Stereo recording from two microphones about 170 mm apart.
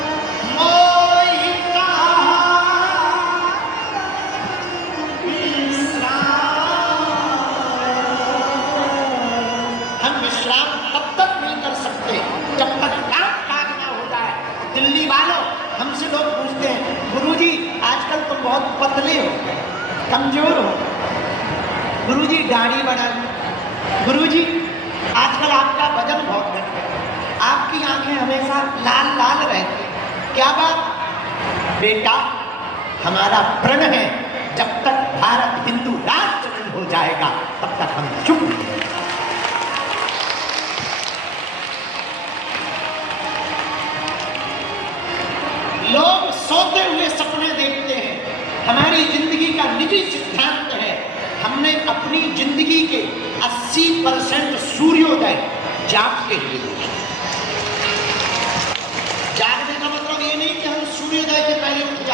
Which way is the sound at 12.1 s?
25° left (ahead or behind).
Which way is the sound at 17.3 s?
15° left (ahead or behind).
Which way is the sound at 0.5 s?
20° left (ahead or behind).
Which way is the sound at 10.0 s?
45° left (ahead or behind).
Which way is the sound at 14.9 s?
20° left (ahead or behind).